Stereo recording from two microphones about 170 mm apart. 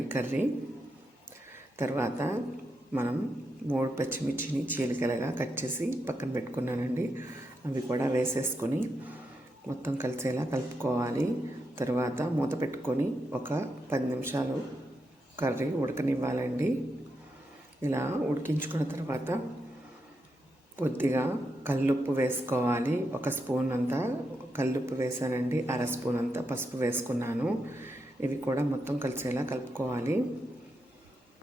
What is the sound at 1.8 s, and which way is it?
Speech, 15° right (ahead or behind).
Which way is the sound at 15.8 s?
15° right (ahead or behind).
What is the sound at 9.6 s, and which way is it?
Speech, 15° right (ahead or behind).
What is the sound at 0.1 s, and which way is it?
Speech, 10° right (ahead or behind).